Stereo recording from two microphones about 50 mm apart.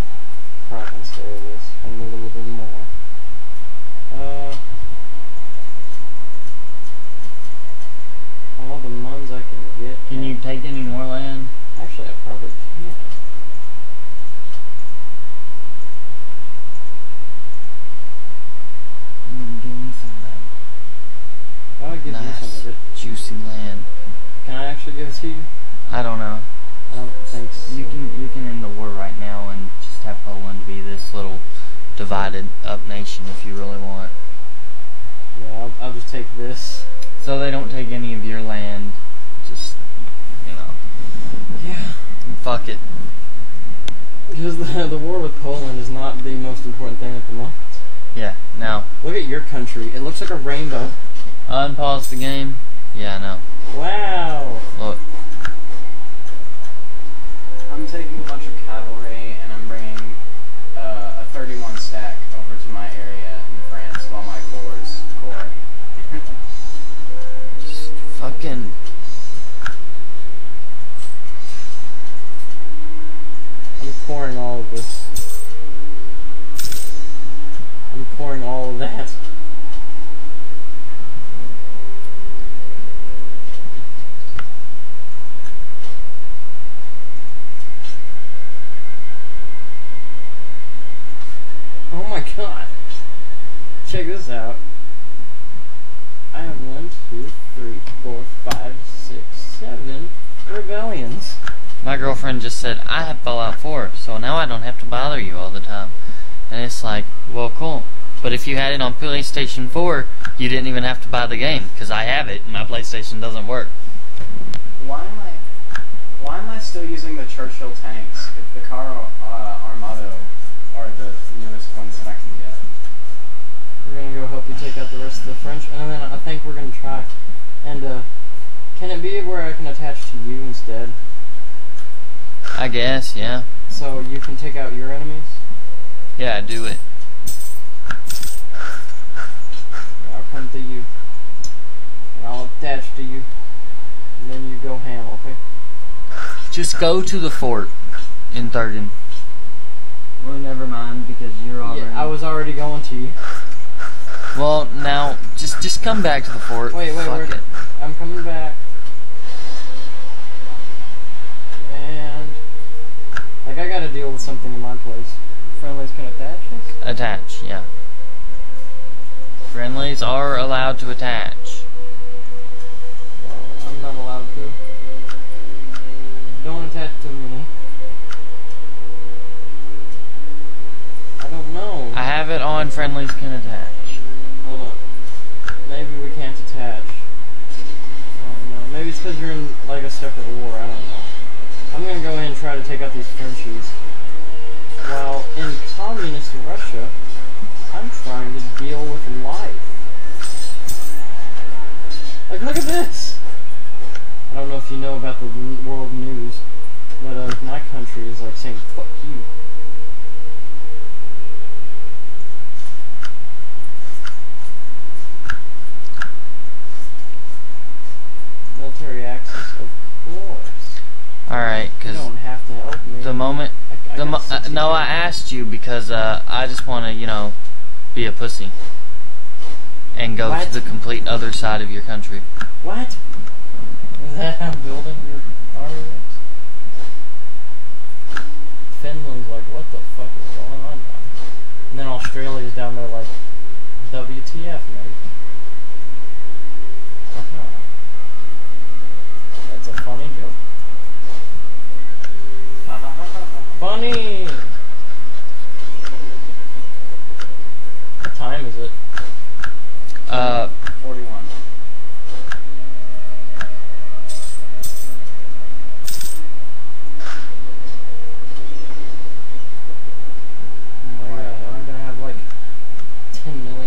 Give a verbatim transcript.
brightness areas and a little bit more. Uh, all the muns I can get. Can you take any more land? Actually, I probably can't. Give me some of that. I'll give nice, you some of it. Juicy land. Can I actually give it to you? I don't know. I don't think so. You can you can end the war right now and just have Poland be this little divided up nation if you really want. Yeah, I'll, I'll just take this. So they don't take any of your land. Just, you know. Yeah. Fuck it. Because the, the war with Poland is not the most important thing at the moment. Yeah, now. Look at your country. It looks like a rainbow. Unpause the game. Yeah, I know. Wow. Look. I'm taking a bunch of cavalry and I'm bringing uh, a thirty-one stack over to my area in France while my corps core. Just fucking. I'm pouring all of this. I'm pouring all of that. Oh my god. Check this out. I have one, two, three, four, five, six, seven rebellions. My girlfriend just said, I have Fallout four, so now I don't have to bother you all the time. And it's like, well, cool. But if you had it on PlayStation four, you didn't even have to buy the game, because I have it, and my PlayStation doesn't work. Why am I, why am I still using the Churchill tanks if the Car uh, Armado are the newest ones that I can get? We're going to go help you take out the rest of the French, and then I think we're going to try. And, uh, can it be where I can attach to you instead? I guess, yeah. So you can take out your enemies? Yeah, do it. I'll come to you. And I'll attach to you. And then you go ham, okay? Just go to the fort in Thurgan. Well, never mind, because you're already... Yeah, I was already going to you. Well, now, just just come back to the fort. Wait, wait, Fuck wait. It. I'm coming back. And... Like, I gotta deal with something in my place. Friendlies can attach us? Attach, yeah. Friendlies are allowed to attach. Well, I'm not allowed to. Don't attach to me. I don't know. I have it on friendlies can attach. Hold on. Maybe we can't attach. I don't know. Maybe it's because you're in, like, a separate war. I don't know. I'm gonna go ahead and try to take out these Frenchies. While in communist Russia, I'm trying to deal with life. Like, look at this! I don't know if you know about the world news, but uh, my country is like saying, fuck you. Military access, of course. Alright, because the moment, I, I the mo uh, no, I asked you because uh, I just want to, you know, be a pussy and go what? to the complete other side of your country. What? Is that how building your army works? Finland's like, what the fuck is going on now? And then Australia's down there like, W T F, mate. Uh-huh. That's a funny joke. Funny! What time is it? Uh, forty-one. Oh my god, I'm gonna have like ten million.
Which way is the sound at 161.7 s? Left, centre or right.
Right.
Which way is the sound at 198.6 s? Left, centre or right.
Right.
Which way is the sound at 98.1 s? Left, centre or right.
Right.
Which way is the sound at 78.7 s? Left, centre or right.
Right.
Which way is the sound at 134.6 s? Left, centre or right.
Right.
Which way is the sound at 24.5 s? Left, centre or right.
Right.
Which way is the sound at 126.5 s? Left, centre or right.
Right.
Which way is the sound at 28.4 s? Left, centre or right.
Right.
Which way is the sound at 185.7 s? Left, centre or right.
Right.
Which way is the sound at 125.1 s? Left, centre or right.
Right.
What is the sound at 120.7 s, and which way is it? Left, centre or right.
Speech, centre.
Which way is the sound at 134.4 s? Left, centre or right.
Right.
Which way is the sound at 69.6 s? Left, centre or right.
Centre.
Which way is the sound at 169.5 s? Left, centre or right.
Right.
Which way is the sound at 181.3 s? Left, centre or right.
Right.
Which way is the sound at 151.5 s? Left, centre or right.
Right.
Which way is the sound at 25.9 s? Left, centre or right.
Centre.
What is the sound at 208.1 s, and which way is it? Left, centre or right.
Speech, right.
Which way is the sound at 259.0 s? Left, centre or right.
Centre.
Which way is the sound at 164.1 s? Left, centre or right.
Right.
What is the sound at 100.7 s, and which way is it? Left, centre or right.
Speech, right.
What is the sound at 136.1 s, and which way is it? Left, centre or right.
Speech, centre.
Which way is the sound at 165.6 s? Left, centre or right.
Right.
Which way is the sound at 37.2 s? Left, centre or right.
Right.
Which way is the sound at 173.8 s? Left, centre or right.
Right.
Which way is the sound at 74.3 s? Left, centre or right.
Right.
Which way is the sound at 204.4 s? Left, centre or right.
Right.